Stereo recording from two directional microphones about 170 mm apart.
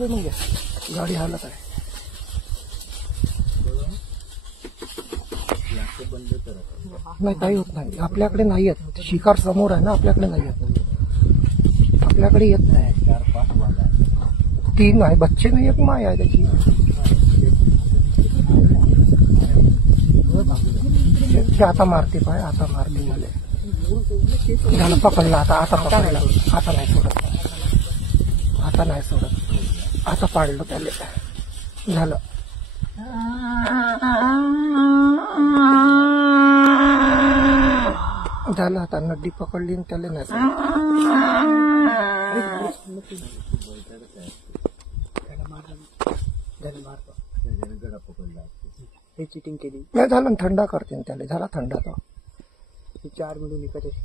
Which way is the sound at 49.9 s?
Centre (ahead or behind).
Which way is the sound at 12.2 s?
5° left (ahead or behind).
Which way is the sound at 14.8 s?
Centre (ahead or behind).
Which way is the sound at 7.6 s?
5° left (ahead or behind).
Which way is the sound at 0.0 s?
10° right (ahead or behind).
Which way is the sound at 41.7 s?
30° left (ahead or behind).